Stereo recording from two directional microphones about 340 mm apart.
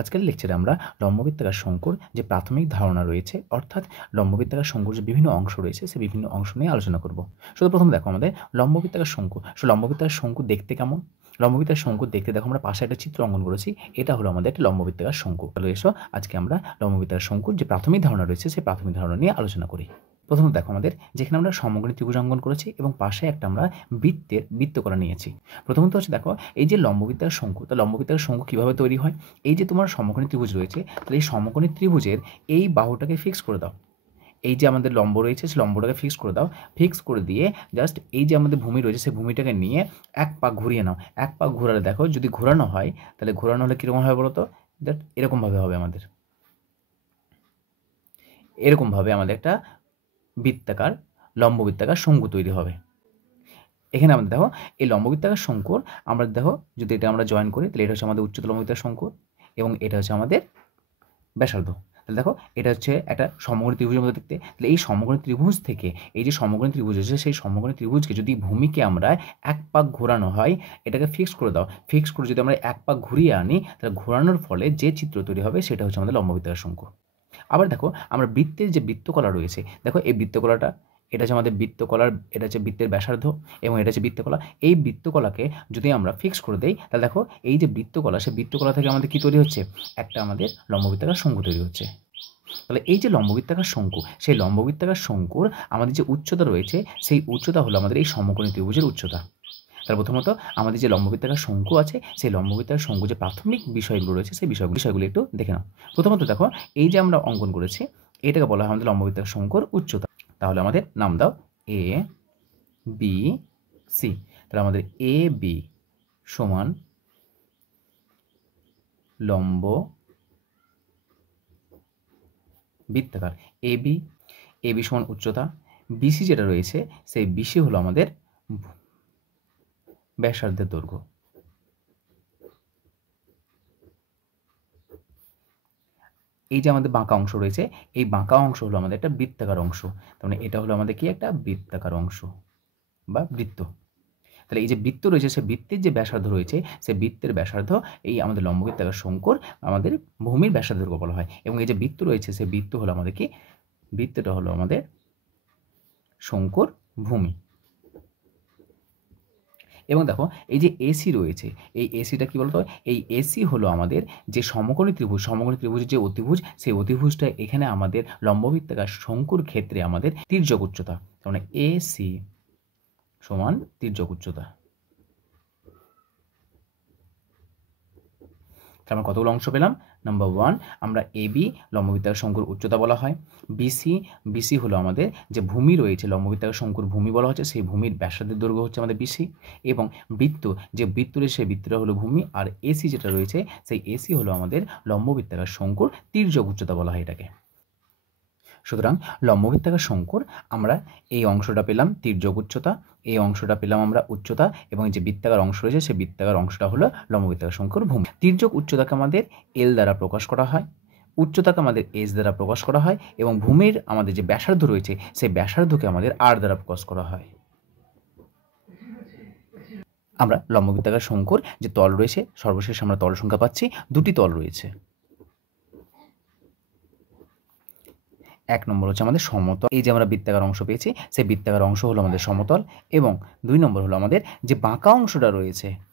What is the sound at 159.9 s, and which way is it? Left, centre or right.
Speech, right.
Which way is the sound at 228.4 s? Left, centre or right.
Right.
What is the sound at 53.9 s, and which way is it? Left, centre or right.
Speech, right.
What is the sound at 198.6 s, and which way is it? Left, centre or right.
Speech, right.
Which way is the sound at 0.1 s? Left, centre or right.
Right.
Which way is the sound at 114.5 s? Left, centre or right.
Right.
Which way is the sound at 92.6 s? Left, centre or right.
Right.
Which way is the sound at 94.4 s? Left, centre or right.
Right.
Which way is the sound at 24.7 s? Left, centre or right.
Right.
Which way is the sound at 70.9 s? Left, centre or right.
Right.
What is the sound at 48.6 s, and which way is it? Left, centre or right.
Speech, right.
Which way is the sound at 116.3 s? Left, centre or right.
Right.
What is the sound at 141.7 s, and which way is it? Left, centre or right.
Speech, right.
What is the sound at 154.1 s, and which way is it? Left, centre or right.
Speech, right.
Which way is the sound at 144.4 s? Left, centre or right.
Right.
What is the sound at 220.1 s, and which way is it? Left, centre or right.
Speech, right.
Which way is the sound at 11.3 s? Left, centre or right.
Right.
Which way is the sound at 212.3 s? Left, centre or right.
Right.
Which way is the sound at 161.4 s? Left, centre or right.
Right.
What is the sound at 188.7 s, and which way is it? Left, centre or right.
Speech, centre.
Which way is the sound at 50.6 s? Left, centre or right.
Right.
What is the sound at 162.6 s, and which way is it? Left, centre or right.
Speech, right.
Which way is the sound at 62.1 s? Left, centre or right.
Right.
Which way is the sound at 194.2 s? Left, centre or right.
Right.